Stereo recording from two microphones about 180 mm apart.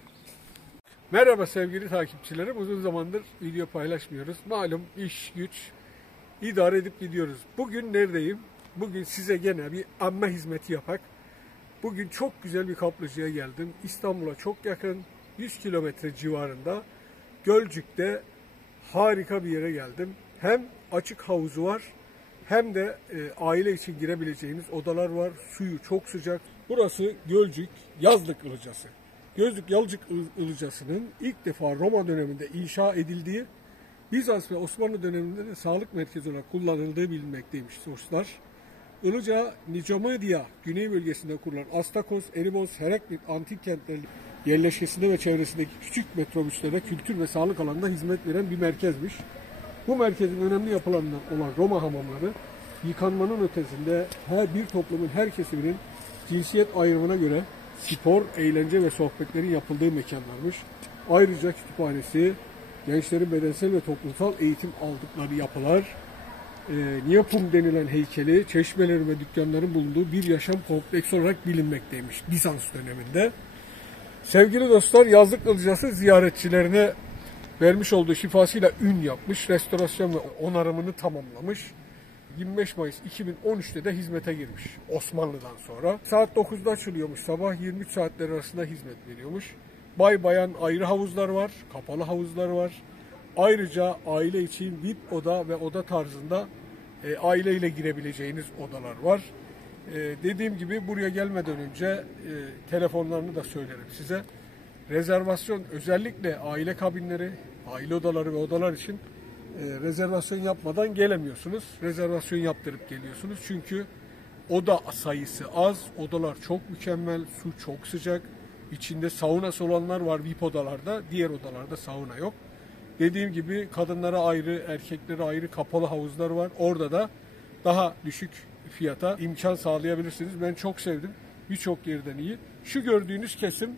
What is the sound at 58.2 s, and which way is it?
Speech, 45° left (ahead or behind).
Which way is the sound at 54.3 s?
30° left (ahead or behind).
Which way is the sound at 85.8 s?
15° left (ahead or behind).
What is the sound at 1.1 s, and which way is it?
A man's voice, 5° left (ahead or behind).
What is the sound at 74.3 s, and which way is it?
Speech, 30° left (ahead or behind).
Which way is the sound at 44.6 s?
40° right (ahead or behind).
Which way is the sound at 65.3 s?
50° left (ahead or behind).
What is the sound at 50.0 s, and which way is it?
Speech, centre (ahead or behind).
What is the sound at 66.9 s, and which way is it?
Speech, 50° left (ahead or behind).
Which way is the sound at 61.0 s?
25° left (ahead or behind).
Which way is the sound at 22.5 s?
10° left (ahead or behind).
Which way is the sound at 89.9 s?
5° left (ahead or behind).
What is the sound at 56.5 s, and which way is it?
Speech, 25° left (ahead or behind).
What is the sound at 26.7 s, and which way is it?
Speech, 35° right (ahead or behind).